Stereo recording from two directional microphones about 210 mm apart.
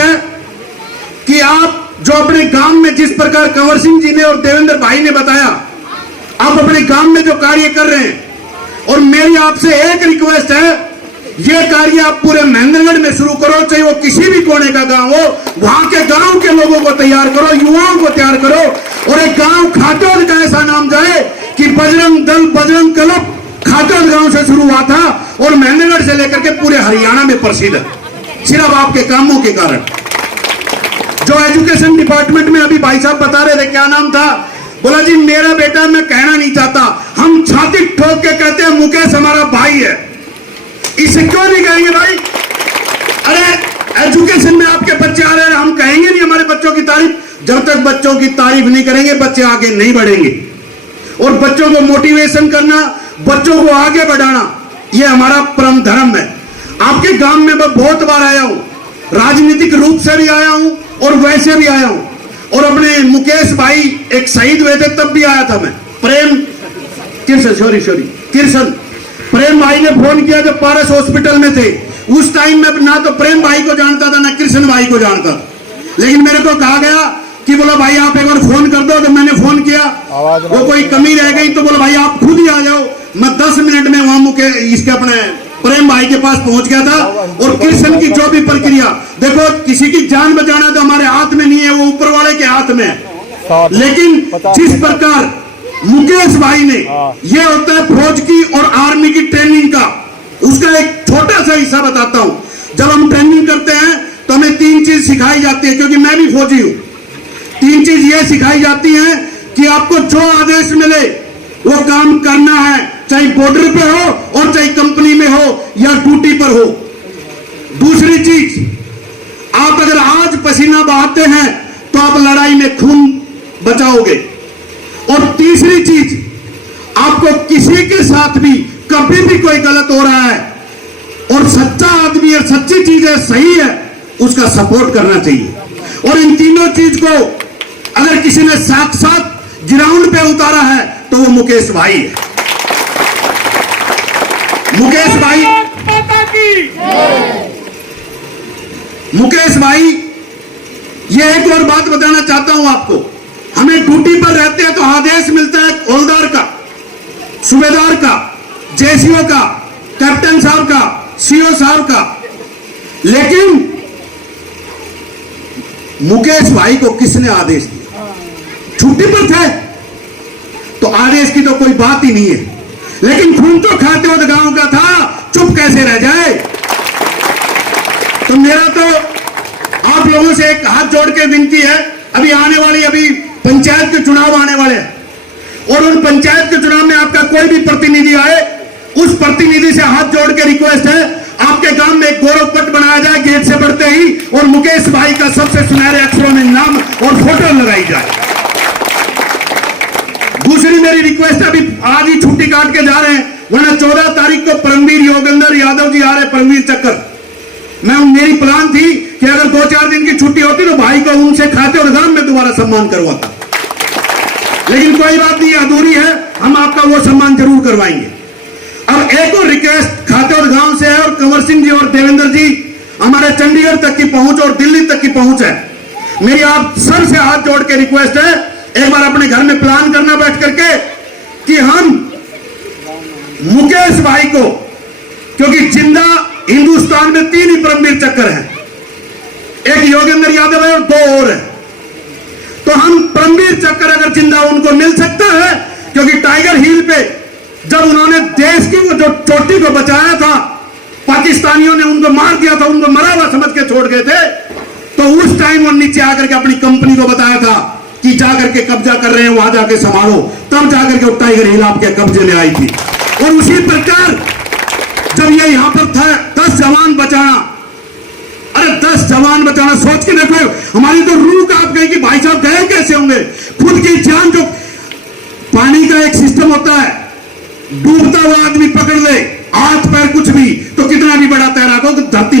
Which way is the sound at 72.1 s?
55° right (ahead or behind).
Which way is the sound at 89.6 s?
55° right (ahead or behind).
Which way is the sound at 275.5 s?
55° right (ahead or behind).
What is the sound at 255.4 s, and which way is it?
Music, 55° right (ahead or behind).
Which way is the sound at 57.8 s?
55° right (ahead or behind).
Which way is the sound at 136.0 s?
50° right (ahead or behind).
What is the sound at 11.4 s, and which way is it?
A man's voice, 55° right (ahead or behind).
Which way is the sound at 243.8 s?
55° right (ahead or behind).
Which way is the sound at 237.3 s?
55° right (ahead or behind).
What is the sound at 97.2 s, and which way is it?
A man's voice, 55° right (ahead or behind).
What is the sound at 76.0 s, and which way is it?
A man's voice, 50° right (ahead or behind).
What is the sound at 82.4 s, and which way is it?
A man's voice, 55° right (ahead or behind).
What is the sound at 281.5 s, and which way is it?
A man's voice, 55° right (ahead or behind).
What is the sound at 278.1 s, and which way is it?
A man's voice, 55° right (ahead or behind).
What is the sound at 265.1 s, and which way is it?
A man's voice, 50° right (ahead or behind).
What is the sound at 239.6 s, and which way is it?
A man's voice, 55° right (ahead or behind).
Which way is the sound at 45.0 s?
50° right (ahead or behind).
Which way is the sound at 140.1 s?
55° right (ahead or behind).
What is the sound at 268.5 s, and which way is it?
A man's voice, 55° right (ahead or behind).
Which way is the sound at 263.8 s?
55° right (ahead or behind).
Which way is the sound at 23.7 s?
55° right (ahead or behind).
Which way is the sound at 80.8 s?
50° right (ahead or behind).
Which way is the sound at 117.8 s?
55° right (ahead or behind).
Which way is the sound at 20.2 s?
55° right (ahead or behind).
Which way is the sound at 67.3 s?
55° right (ahead or behind).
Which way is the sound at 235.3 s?
55° right (ahead or behind).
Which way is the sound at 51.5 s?
55° right (ahead or behind).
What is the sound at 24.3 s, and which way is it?
A man's voice, 55° right (ahead or behind).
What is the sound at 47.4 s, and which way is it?
A man's voice, 55° right (ahead or behind).